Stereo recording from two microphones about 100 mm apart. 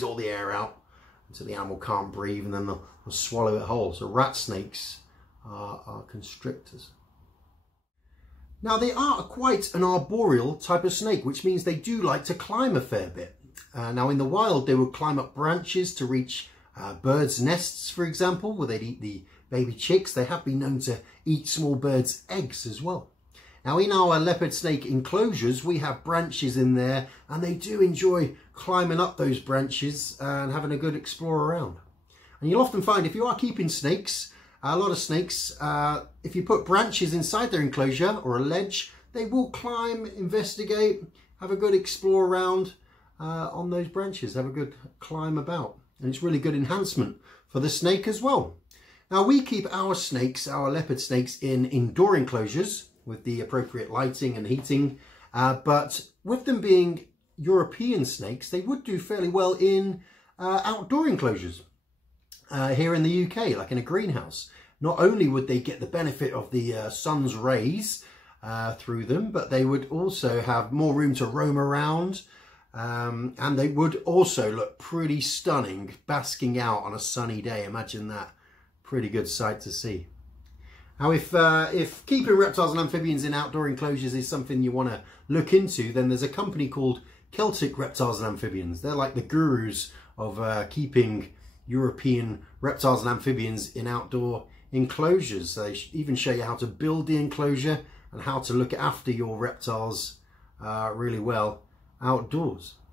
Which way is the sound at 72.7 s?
15° left (ahead or behind).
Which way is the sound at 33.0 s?
5° left (ahead or behind).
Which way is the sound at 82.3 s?
5° left (ahead or behind).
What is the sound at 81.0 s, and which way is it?
Speech, 10° left (ahead or behind).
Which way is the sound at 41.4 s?
5° left (ahead or behind).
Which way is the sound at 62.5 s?
10° left (ahead or behind).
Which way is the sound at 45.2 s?
Centre (ahead or behind).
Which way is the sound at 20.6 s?
10° left (ahead or behind).